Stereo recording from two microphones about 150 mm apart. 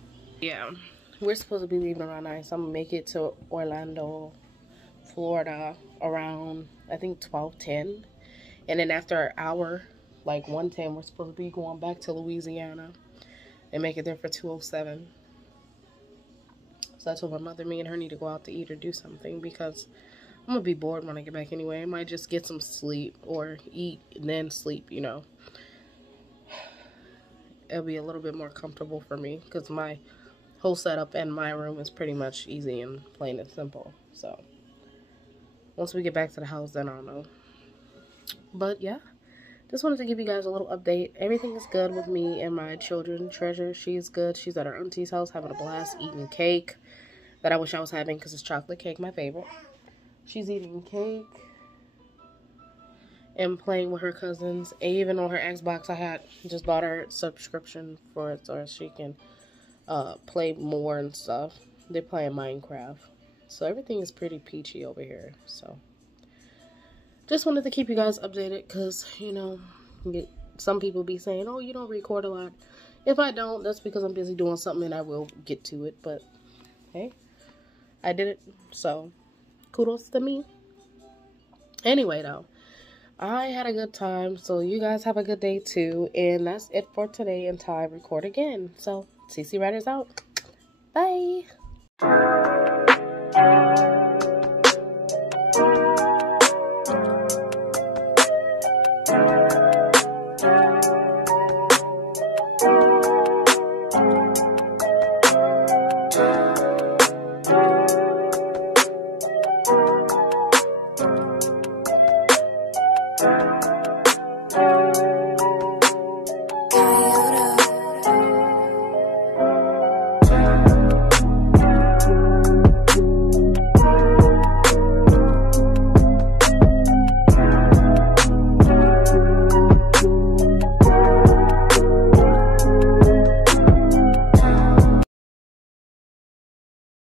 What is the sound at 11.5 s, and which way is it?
Speech, 15° right (ahead or behind).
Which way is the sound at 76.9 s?
10° right (ahead or behind).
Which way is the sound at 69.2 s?
10° left (ahead or behind).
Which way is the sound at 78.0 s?
10° left (ahead or behind).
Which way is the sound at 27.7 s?
5° left (ahead or behind).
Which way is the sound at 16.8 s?
5° right (ahead or behind).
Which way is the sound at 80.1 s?
15° right (ahead or behind).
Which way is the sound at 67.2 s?
10° left (ahead or behind).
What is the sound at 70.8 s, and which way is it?
Speech, 25° right (ahead or behind).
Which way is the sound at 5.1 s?
5° right (ahead or behind).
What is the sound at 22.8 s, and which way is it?
Speech, 5° left (ahead or behind).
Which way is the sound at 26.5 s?
10° right (ahead or behind).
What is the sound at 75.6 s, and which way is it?
Speech, 30° right (ahead or behind).